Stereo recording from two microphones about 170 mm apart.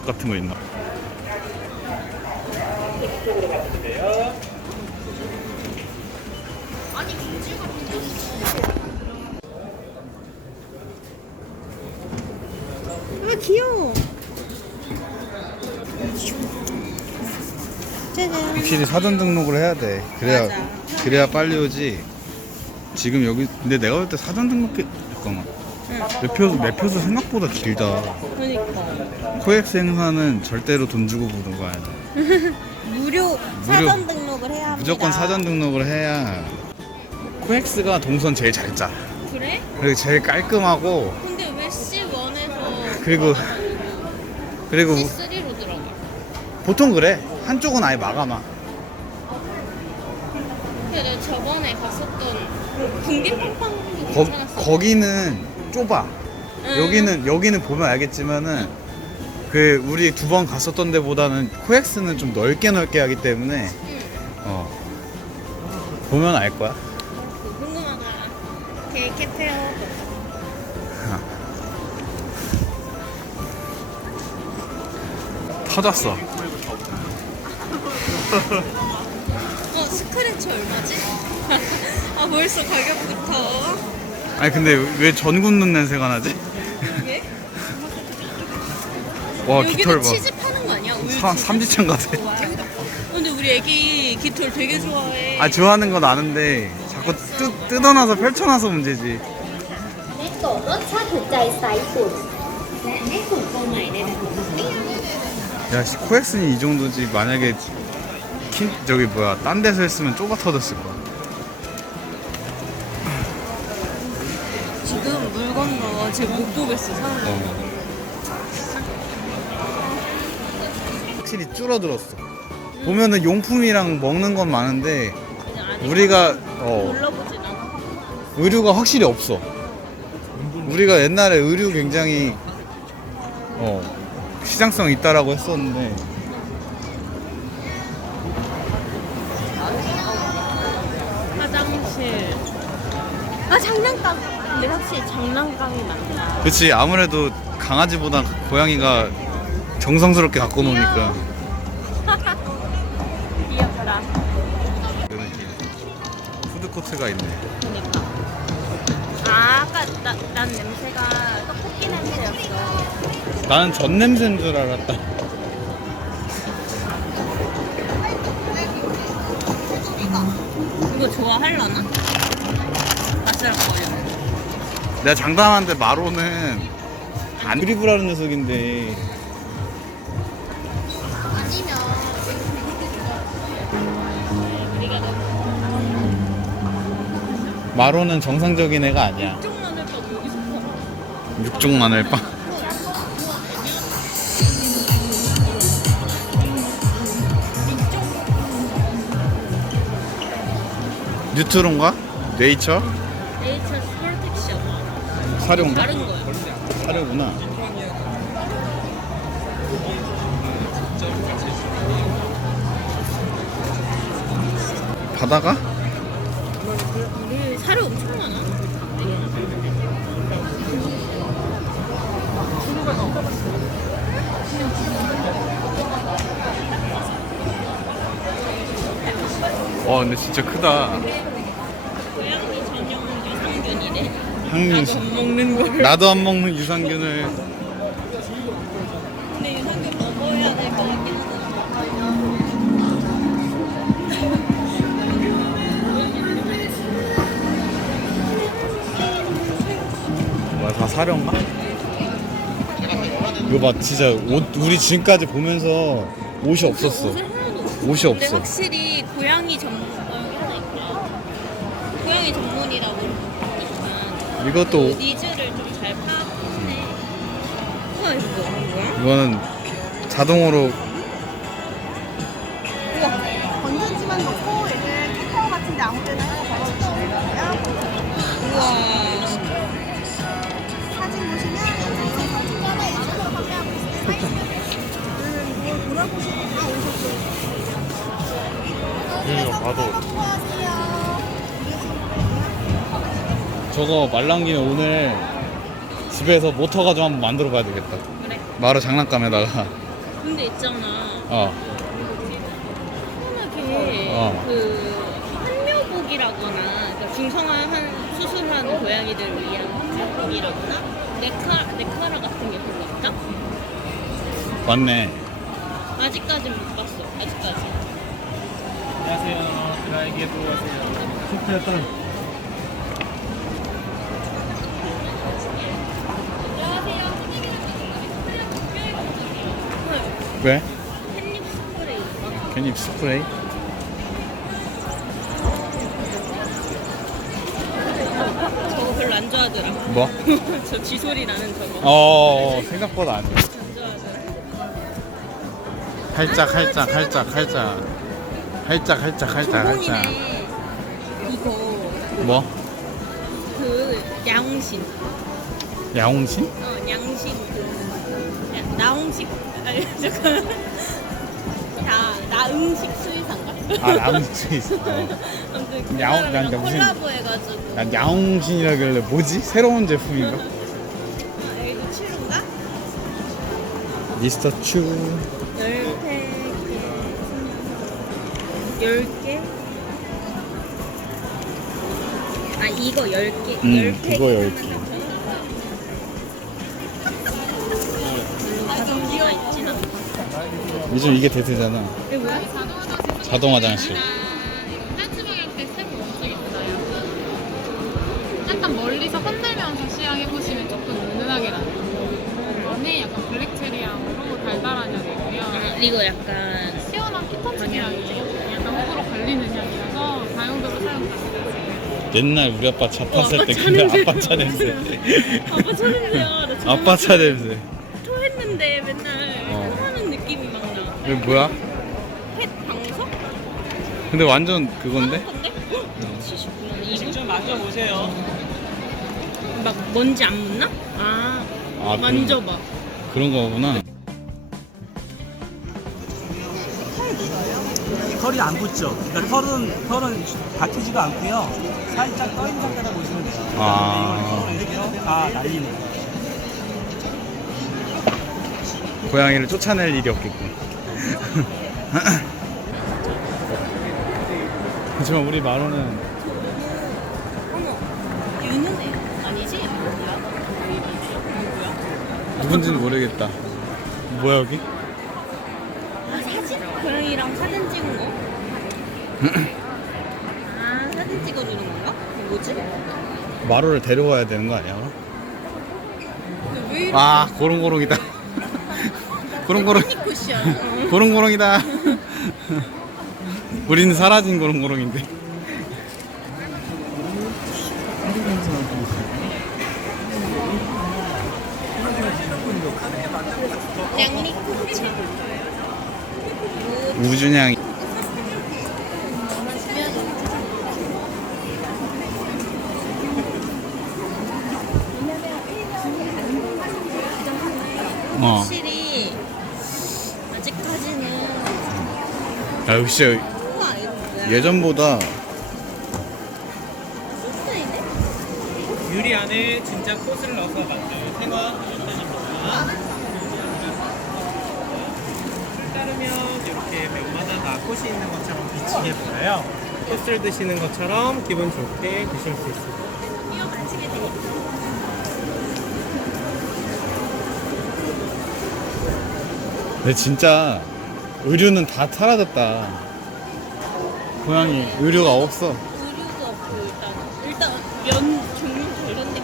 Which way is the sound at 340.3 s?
85° right.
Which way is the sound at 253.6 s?
45° right (ahead or behind).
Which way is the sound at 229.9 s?
10° right (ahead or behind).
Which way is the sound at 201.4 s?
30° right (ahead or behind).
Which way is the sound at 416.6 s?
40° right (ahead or behind).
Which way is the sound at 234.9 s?
85° right.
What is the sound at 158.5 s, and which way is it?
Music, 90° right.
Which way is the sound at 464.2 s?
40° right (ahead or behind).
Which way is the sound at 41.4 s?
60° right (ahead or behind).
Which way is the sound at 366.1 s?
45° right (ahead or behind).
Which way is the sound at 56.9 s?
20° right (ahead or behind).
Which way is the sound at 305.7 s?
70° right (ahead or behind).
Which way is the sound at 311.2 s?
70° right (ahead or behind).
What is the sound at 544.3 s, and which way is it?
Speech, 40° right (ahead or behind).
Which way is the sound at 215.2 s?
20° right (ahead or behind).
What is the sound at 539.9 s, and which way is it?
Speech, 40° right (ahead or behind).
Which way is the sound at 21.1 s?
5° right (ahead or behind).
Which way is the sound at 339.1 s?
65° right (ahead or behind).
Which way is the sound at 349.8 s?
65° right (ahead or behind).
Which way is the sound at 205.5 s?
85° right.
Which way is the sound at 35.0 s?
25° right (ahead or behind).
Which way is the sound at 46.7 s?
25° right (ahead or behind).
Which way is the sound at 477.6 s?
30° right (ahead or behind).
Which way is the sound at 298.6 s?
20° right (ahead or behind).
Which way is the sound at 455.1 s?
35° right (ahead or behind).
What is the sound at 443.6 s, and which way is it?
Speech, 15° right (ahead or behind).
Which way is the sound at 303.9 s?
80° right.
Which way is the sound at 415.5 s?
90° right.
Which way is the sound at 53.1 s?
55° right (ahead or behind).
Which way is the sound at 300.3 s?
90° right.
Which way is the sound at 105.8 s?
15° right (ahead or behind).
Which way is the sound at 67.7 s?
70° right (ahead or behind).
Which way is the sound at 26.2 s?
10° right (ahead or behind).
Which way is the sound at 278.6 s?
80° right.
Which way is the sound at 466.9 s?
55° right (ahead or behind).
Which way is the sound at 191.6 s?
30° right (ahead or behind).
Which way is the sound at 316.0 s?
65° right (ahead or behind).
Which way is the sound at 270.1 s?
15° right (ahead or behind).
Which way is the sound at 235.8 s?
30° right (ahead or behind).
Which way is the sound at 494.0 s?
50° right (ahead or behind).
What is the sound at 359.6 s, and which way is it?
Speech, 50° right (ahead or behind).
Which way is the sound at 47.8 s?
20° right (ahead or behind).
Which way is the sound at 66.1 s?
25° right (ahead or behind).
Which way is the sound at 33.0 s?
70° right (ahead or behind).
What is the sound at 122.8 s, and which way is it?
Speech, 20° right (ahead or behind).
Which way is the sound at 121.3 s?
15° right (ahead or behind).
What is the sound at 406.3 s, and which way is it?
Speech, 90° right.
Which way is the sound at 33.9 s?
40° right (ahead or behind).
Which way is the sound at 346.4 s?
25° right (ahead or behind).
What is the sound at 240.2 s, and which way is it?
Vehicle, 50° right (ahead or behind).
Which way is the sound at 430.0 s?
90° right.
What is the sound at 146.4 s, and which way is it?
Speech, 25° right (ahead or behind).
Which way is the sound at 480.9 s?
30° right (ahead or behind).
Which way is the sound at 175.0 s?
10° right (ahead or behind).